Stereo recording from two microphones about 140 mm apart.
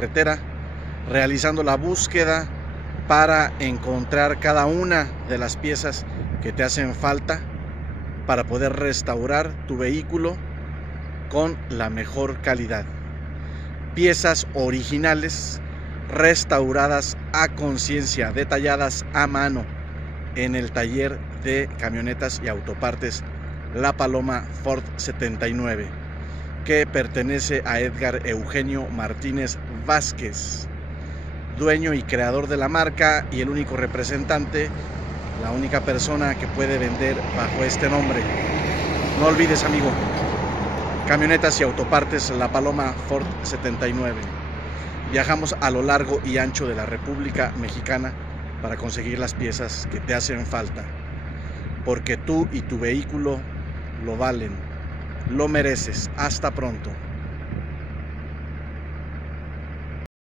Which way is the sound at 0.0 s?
Centre (ahead or behind).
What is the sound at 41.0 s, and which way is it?
Speech, 5° left (ahead or behind).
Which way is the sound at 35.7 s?
5° left (ahead or behind).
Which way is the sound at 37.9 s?
90° left.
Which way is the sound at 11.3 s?
Centre (ahead or behind).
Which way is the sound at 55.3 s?
5° left (ahead or behind).